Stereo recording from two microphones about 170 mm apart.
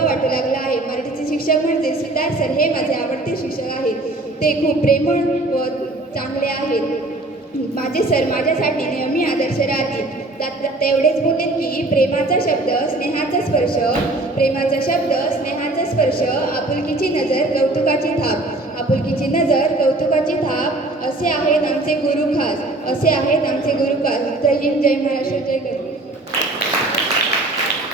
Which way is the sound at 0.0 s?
60° left (ahead or behind).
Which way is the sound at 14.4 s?
60° left (ahead or behind).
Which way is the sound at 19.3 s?
55° left (ahead or behind).